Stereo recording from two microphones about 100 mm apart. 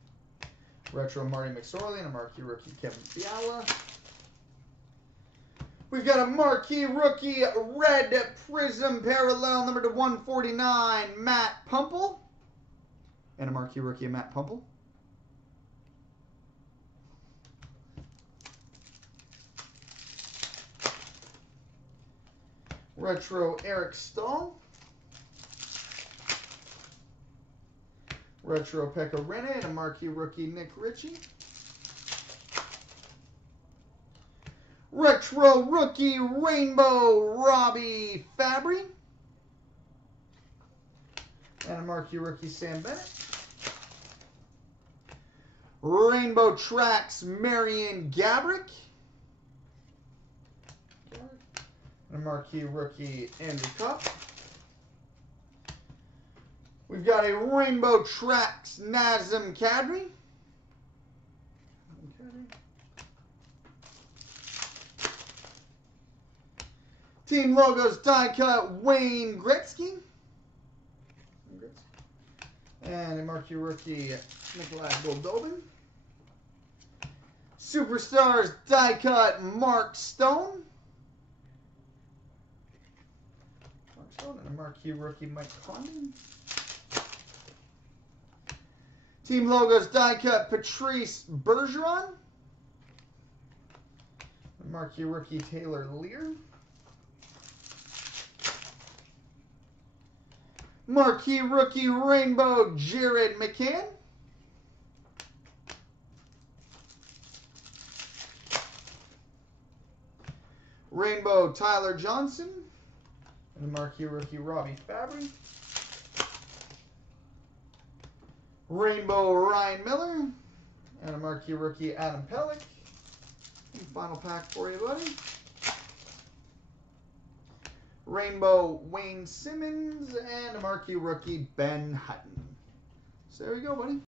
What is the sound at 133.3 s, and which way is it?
Speech, 40° right (ahead or behind).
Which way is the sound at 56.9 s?
25° right (ahead or behind).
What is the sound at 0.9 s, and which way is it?
Speech, 25° right (ahead or behind).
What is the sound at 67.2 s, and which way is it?
Speech, 30° right (ahead or behind).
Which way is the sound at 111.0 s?
40° right (ahead or behind).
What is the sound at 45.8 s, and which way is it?
Speech, 40° right (ahead or behind).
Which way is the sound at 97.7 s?
20° right (ahead or behind).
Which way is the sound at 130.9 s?
35° right (ahead or behind).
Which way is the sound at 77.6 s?
30° right (ahead or behind).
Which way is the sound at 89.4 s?
45° right (ahead or behind).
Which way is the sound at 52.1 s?
25° right (ahead or behind).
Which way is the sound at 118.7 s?
35° right (ahead or behind).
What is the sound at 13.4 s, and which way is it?
Speech, 35° right (ahead or behind).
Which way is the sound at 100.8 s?
30° right (ahead or behind).